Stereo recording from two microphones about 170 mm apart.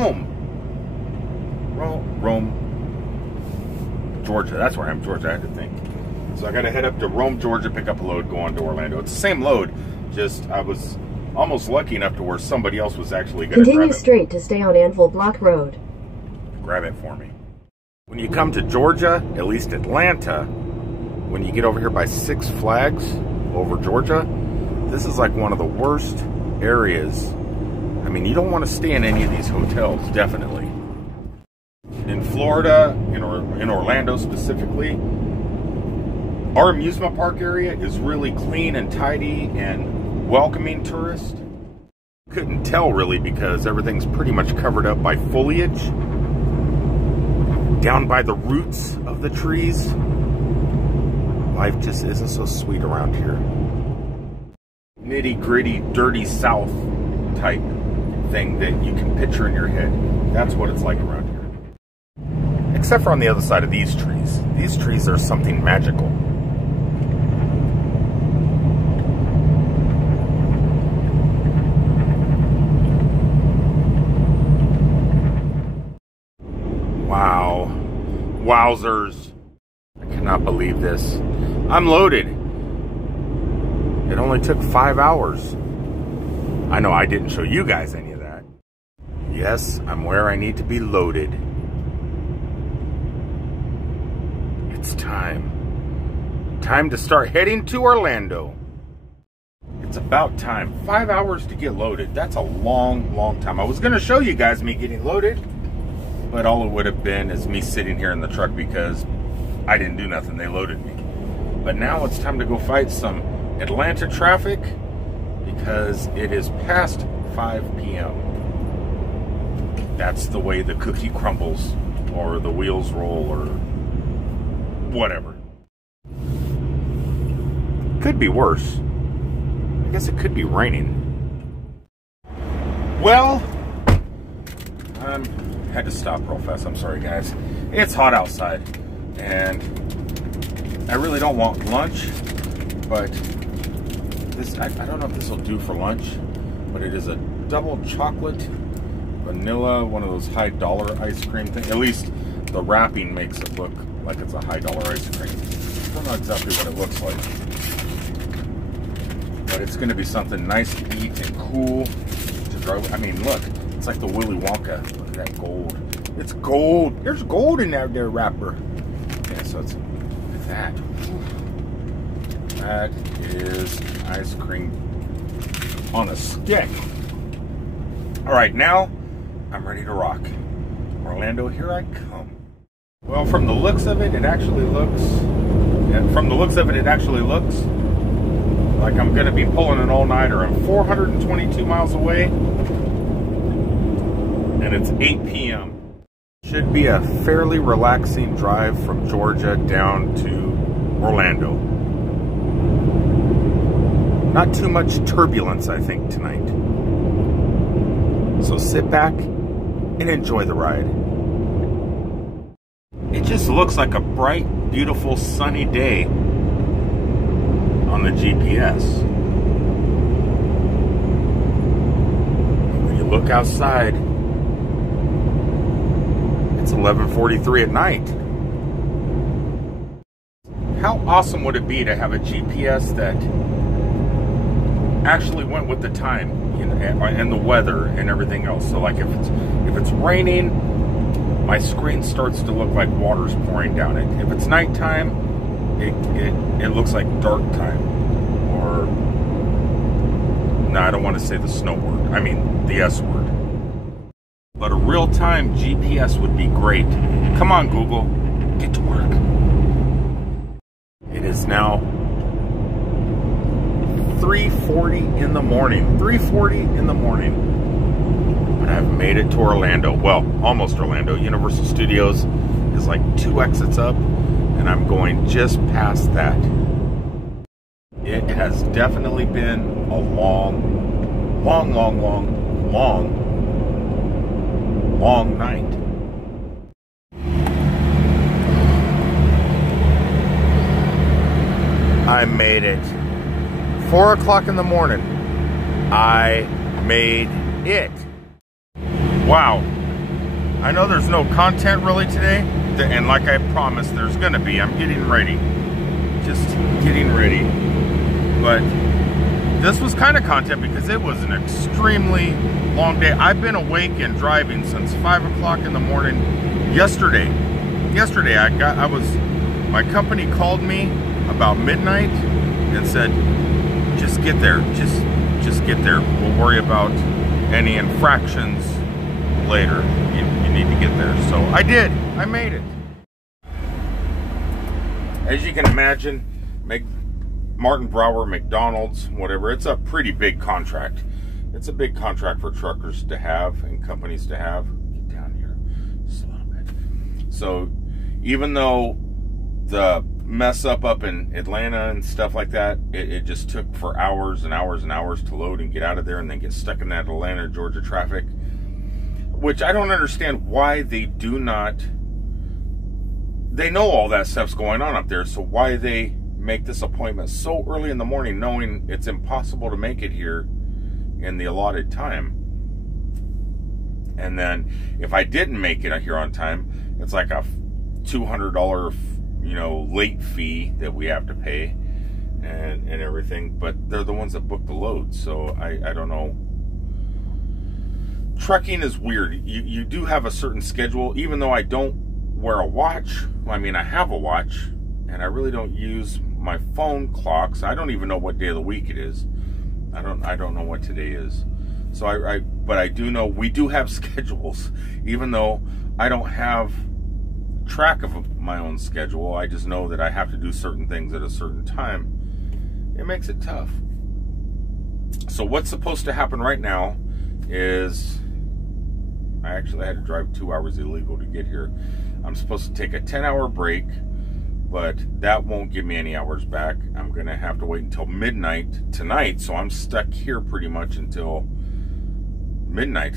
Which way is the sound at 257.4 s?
5° right (ahead or behind).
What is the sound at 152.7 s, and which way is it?
Speech, 25° left (ahead or behind).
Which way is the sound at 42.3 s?
15° right (ahead or behind).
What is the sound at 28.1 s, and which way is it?
Speech, 15° right (ahead or behind).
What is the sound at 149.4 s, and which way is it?
Speech, 30° left (ahead or behind).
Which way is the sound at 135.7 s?
15° left (ahead or behind).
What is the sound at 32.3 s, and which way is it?
Speech, centre (ahead or behind).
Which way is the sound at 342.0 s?
Centre (ahead or behind).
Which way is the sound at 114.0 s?
Centre (ahead or behind).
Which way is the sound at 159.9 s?
25° left (ahead or behind).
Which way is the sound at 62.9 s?
15° right (ahead or behind).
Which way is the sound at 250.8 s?
Centre (ahead or behind).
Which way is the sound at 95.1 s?
10° right (ahead or behind).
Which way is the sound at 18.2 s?
10° right (ahead or behind).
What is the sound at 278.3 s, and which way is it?
Speech, centre (ahead or behind).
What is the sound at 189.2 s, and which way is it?
Speech, 5° left (ahead or behind).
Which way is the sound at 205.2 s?
20° right (ahead or behind).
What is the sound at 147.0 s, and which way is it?
Speech, 30° left (ahead or behind).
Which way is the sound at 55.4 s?
Centre (ahead or behind).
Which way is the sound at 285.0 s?
Centre (ahead or behind).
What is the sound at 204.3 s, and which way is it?
Speech, 15° right (ahead or behind).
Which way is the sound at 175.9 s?
35° left (ahead or behind).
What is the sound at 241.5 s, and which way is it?
Speech, 5° right (ahead or behind).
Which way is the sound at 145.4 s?
25° left (ahead or behind).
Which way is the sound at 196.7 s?
15° right (ahead or behind).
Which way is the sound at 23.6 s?
10° right (ahead or behind).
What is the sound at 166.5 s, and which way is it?
Speech, 25° left (ahead or behind).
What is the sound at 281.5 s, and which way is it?
Speech, 5° right (ahead or behind).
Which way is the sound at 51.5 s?
15° right (ahead or behind).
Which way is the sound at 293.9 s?
20° left (ahead or behind).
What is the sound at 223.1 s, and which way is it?
Speech, 10° right (ahead or behind).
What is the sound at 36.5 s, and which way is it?
Speech, centre (ahead or behind).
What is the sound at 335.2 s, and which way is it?
Speech, 15° right (ahead or behind).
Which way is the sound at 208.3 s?
20° right (ahead or behind).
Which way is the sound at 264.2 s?
20° right (ahead or behind).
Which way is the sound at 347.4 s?
5° right (ahead or behind).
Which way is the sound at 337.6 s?
5° right (ahead or behind).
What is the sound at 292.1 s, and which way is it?
Speech, 20° left (ahead or behind).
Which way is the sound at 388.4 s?
Centre (ahead or behind).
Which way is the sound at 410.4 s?
Centre (ahead or behind).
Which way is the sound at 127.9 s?
15° right (ahead or behind).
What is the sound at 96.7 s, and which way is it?
Speech, 10° right (ahead or behind).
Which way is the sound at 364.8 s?
5° right (ahead or behind).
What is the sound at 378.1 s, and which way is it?
Speech, centre (ahead or behind).